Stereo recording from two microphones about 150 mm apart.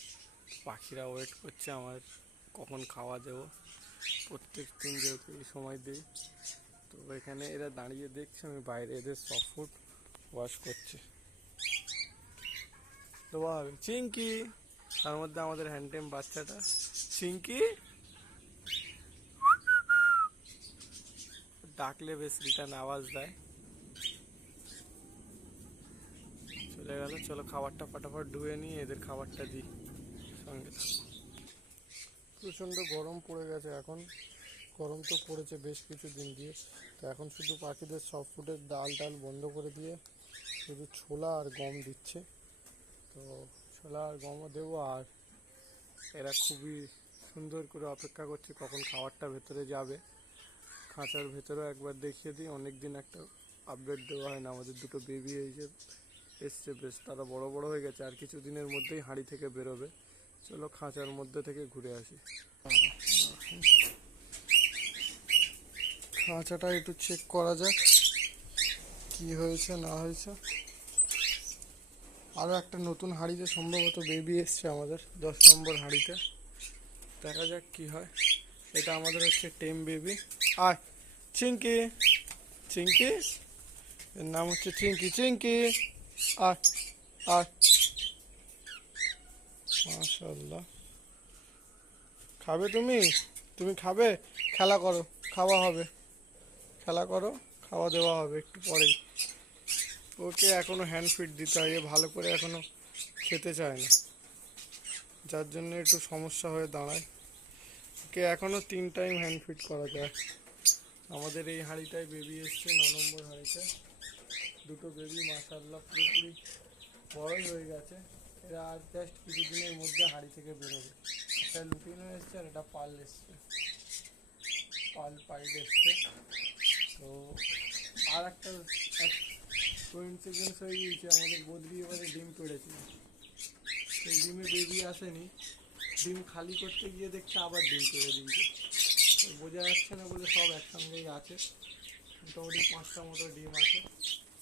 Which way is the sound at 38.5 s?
40° right (ahead or behind).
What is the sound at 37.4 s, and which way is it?
Speech, 20° right (ahead or behind).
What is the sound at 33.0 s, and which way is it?
Speech, 15° right (ahead or behind).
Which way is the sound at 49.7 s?
15° right (ahead or behind).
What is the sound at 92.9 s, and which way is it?
Speech, 10° left (ahead or behind).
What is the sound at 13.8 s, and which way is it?
Speech, 35° left (ahead or behind).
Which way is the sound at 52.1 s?
30° right (ahead or behind).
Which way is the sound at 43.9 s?
35° right (ahead or behind).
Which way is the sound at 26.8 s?
5° left (ahead or behind).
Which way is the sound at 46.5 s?
15° right (ahead or behind).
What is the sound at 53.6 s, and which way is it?
Speech, 5° right (ahead or behind).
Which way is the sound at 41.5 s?
45° right (ahead or behind).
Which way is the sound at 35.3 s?
40° right (ahead or behind).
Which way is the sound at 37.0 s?
30° right (ahead or behind).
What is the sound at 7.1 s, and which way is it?
Speech, 5° right (ahead or behind).